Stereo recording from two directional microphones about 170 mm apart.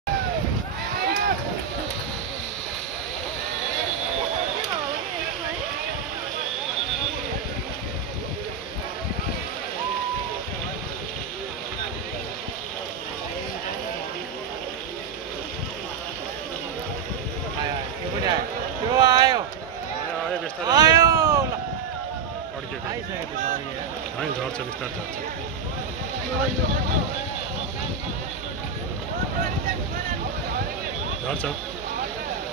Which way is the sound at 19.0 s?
25° right (ahead or behind).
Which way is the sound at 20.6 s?
25° right (ahead or behind).